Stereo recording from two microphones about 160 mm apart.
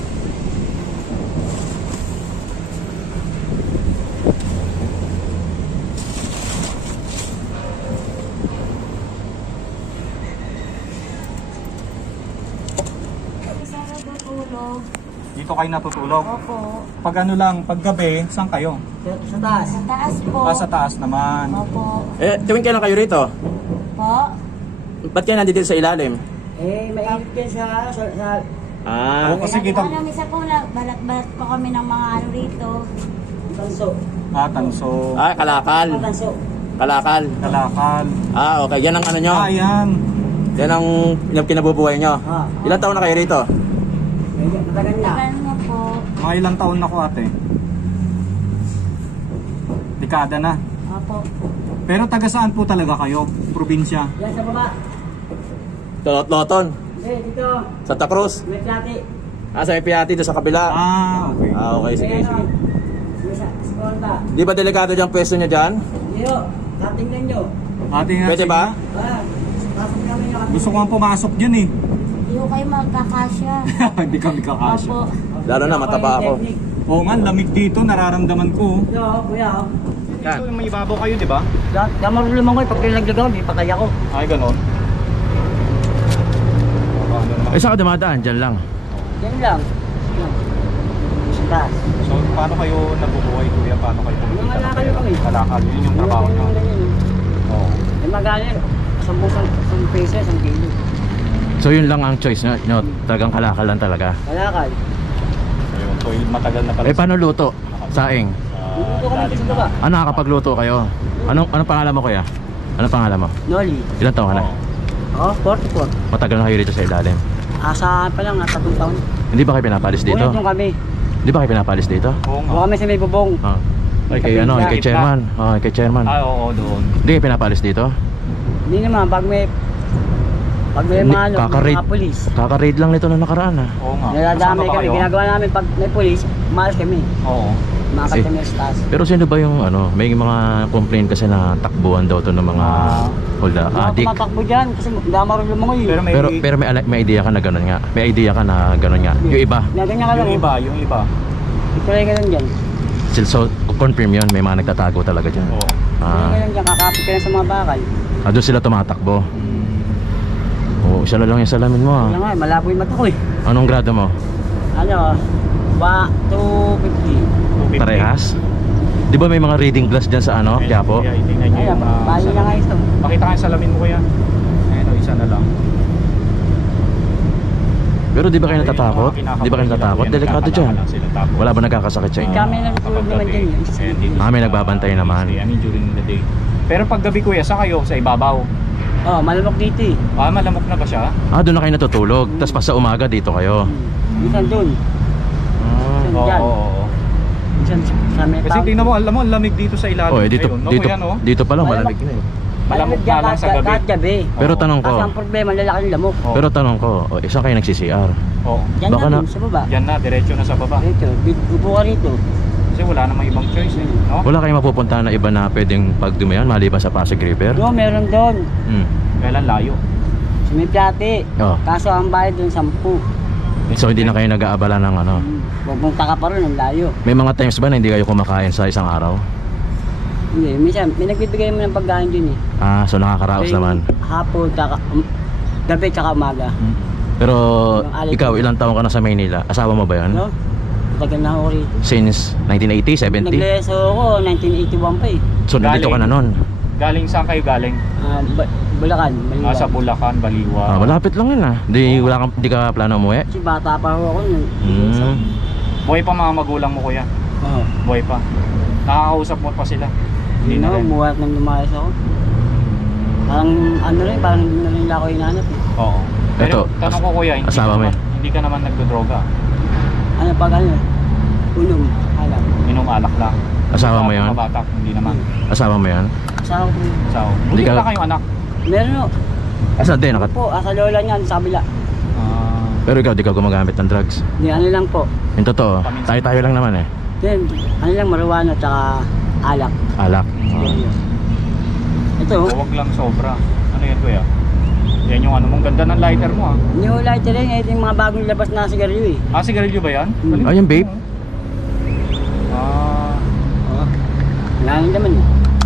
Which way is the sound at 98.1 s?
5° left (ahead or behind).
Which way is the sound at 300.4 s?
20° left (ahead or behind).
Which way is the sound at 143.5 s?
15° left (ahead or behind).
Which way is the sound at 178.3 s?
15° left (ahead or behind).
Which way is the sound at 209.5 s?
5° left (ahead or behind).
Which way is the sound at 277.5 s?
20° left (ahead or behind).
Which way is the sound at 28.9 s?
40° left (ahead or behind).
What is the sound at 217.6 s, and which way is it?
Speech, centre (ahead or behind).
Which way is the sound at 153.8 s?
15° left (ahead or behind).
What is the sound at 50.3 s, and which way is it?
Speech, 10° left (ahead or behind).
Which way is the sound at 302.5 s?
Centre (ahead or behind).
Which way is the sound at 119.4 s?
20° left (ahead or behind).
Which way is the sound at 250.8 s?
15° left (ahead or behind).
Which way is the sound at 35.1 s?
25° left (ahead or behind).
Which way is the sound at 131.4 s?
20° left (ahead or behind).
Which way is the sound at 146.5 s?
15° left (ahead or behind).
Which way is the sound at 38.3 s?
30° left (ahead or behind).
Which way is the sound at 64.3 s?
20° left (ahead or behind).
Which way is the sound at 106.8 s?
20° left (ahead or behind).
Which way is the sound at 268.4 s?
5° left (ahead or behind).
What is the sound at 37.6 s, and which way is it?
Speech, 10° left (ahead or behind).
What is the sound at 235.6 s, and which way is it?
Speech, centre (ahead or behind).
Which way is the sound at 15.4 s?
10° left (ahead or behind).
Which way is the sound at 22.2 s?
25° left (ahead or behind).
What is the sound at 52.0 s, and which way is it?
Speech, 10° left (ahead or behind).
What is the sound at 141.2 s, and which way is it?
Speech, 15° left (ahead or behind).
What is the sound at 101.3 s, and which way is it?
Vehicle, centre (ahead or behind).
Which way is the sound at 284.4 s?
5° left (ahead or behind).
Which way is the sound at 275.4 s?
15° left (ahead or behind).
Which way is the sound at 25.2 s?
25° left (ahead or behind).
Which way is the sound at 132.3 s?
20° left (ahead or behind).